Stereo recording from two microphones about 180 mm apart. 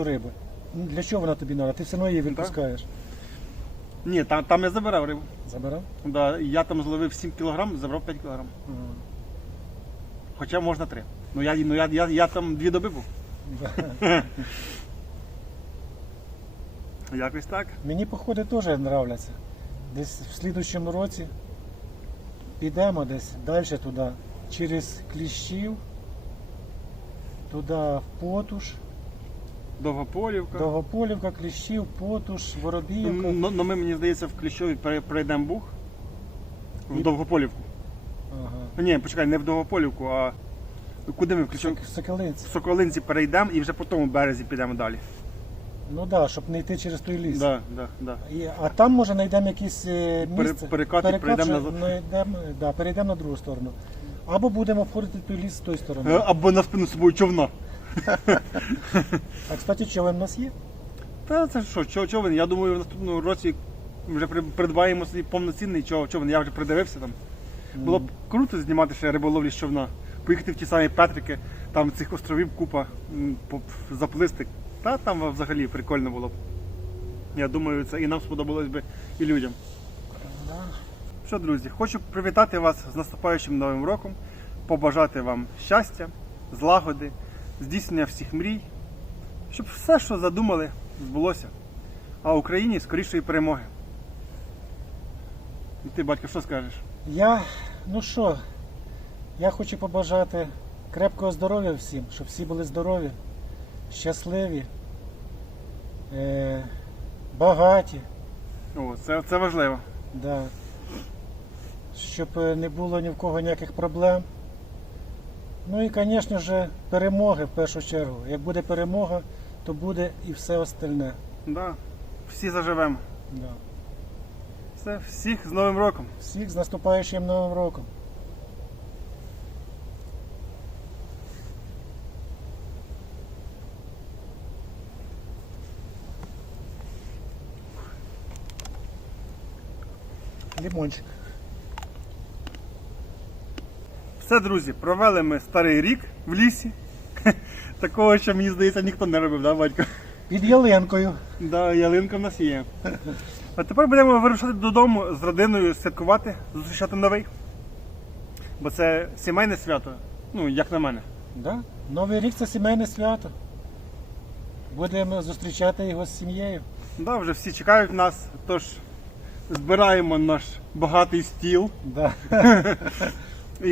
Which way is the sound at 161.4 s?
25° right (ahead or behind).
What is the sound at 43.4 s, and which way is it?
Speech, 10° left (ahead or behind).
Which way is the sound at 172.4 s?
10° left (ahead or behind).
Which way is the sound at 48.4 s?
20° right (ahead or behind).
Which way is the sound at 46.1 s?
20° right (ahead or behind).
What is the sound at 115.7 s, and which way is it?
Speech, 25° right (ahead or behind).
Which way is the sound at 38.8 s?
10° left (ahead or behind).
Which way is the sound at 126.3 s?
25° right (ahead or behind).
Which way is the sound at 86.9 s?
10° left (ahead or behind).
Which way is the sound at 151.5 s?
10° left (ahead or behind).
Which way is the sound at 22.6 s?
20° right (ahead or behind).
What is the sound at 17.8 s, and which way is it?
Speech, 25° right (ahead or behind).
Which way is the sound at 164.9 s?
25° right (ahead or behind).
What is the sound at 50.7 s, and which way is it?
Speech, 10° left (ahead or behind).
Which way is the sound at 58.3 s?
10° left (ahead or behind).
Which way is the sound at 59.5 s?
20° right (ahead or behind).